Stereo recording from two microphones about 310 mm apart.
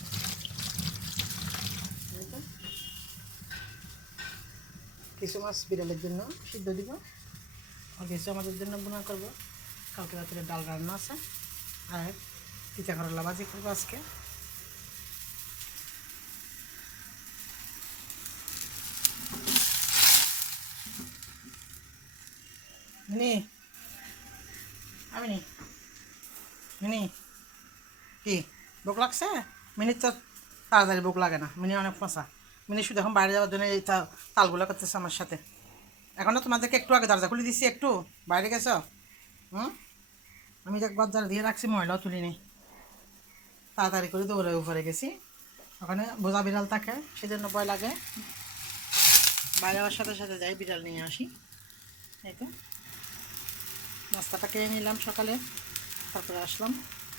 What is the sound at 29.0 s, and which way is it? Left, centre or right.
Speech, centre.